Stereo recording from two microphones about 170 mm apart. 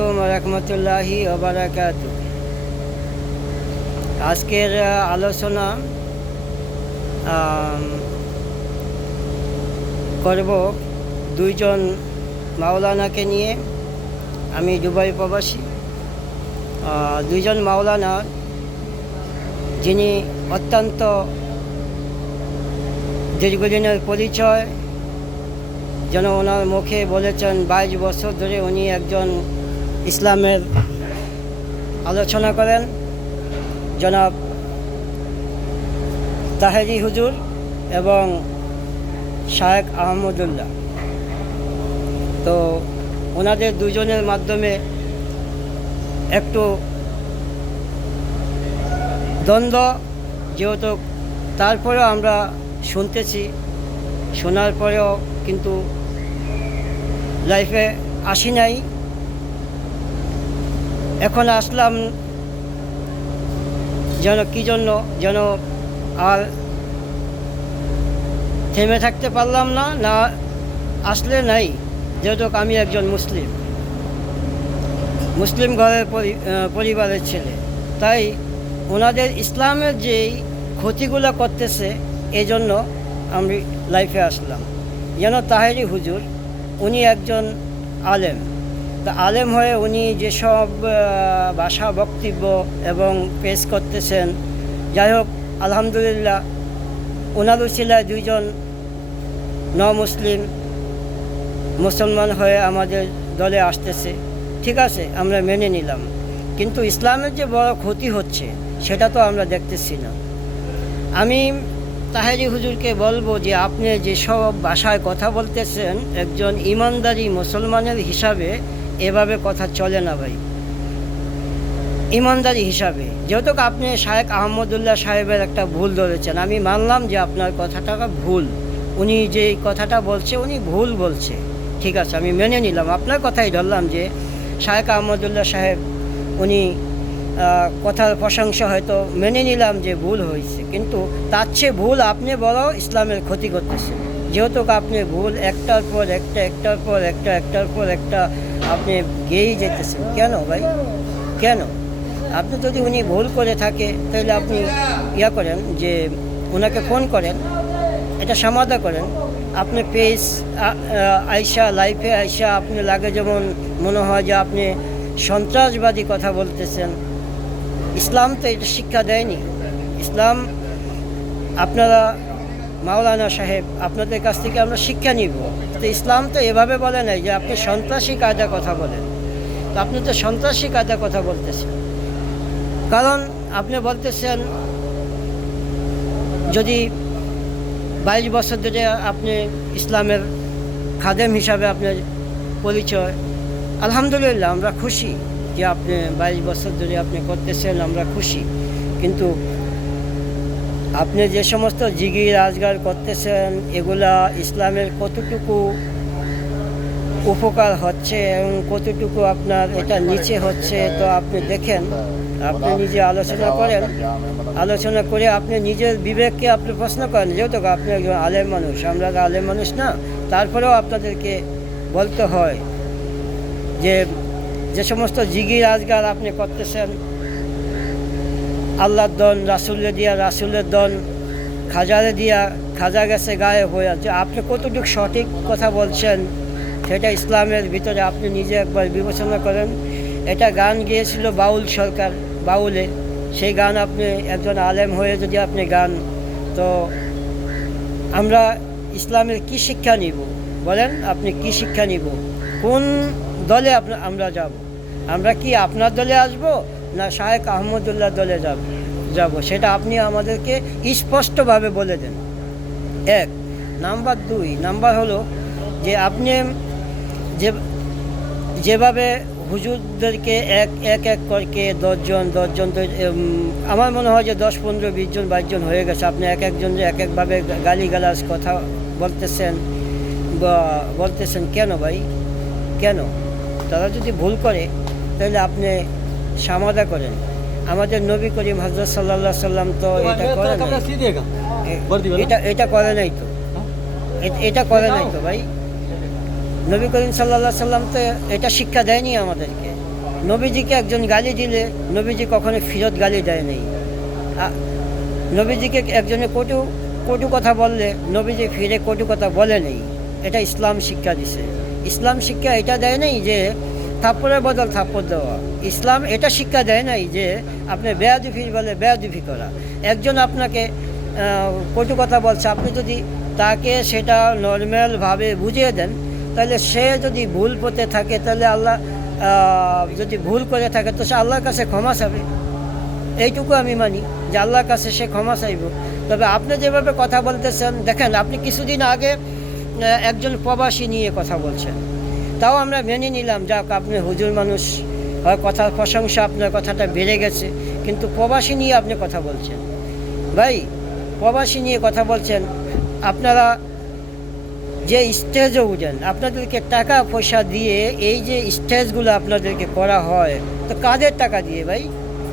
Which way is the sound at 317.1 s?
10° left (ahead or behind).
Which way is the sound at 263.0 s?
10° left (ahead or behind).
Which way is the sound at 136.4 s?
15° left (ahead or behind).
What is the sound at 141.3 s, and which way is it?
Speech, 10° left (ahead or behind).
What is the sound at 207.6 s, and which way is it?
Speech, 10° left (ahead or behind).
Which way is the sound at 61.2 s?
10° left (ahead or behind).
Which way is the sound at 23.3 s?
10° left (ahead or behind).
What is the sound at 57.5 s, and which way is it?
Speech, 5° left (ahead or behind).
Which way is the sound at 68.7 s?
5° left (ahead or behind).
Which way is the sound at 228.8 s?
10° left (ahead or behind).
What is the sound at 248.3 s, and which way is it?
Speech, 10° left (ahead or behind).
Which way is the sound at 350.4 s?
10° left (ahead or behind).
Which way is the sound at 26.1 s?
10° left (ahead or behind).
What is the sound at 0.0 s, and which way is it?
Speech, 5° left (ahead or behind).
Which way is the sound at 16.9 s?
10° left (ahead or behind).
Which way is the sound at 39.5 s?
10° left (ahead or behind).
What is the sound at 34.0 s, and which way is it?
Speech, 10° left (ahead or behind).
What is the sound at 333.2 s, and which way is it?
Speech, 10° left (ahead or behind).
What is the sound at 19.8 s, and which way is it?
Speech, 10° left (ahead or behind).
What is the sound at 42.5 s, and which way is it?
Speech, 10° left (ahead or behind).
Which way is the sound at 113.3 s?
5° left (ahead or behind).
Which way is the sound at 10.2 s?
5° left (ahead or behind).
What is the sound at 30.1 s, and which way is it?
Speech, 20° left (ahead or behind).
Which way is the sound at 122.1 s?
10° left (ahead or behind).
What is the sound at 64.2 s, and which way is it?
Speech, 5° left (ahead or behind).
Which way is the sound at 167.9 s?
10° left (ahead or behind).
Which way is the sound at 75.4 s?
10° left (ahead or behind).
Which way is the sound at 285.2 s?
15° left (ahead or behind).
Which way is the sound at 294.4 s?
10° left (ahead or behind).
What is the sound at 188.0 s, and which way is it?
Speech, 5° left (ahead or behind).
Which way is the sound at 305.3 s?
10° left (ahead or behind).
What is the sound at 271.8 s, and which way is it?
Speech, 10° left (ahead or behind).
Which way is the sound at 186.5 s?
10° left (ahead or behind).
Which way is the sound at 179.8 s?
5° left (ahead or behind).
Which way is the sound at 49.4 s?
10° left (ahead or behind).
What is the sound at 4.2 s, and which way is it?
Speech, 10° left (ahead or behind).